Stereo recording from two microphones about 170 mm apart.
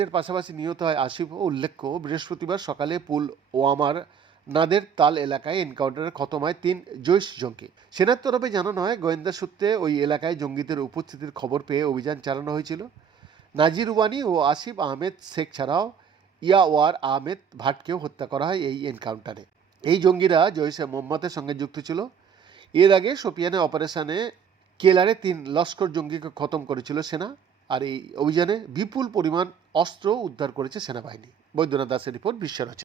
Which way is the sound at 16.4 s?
25° right (ahead or behind).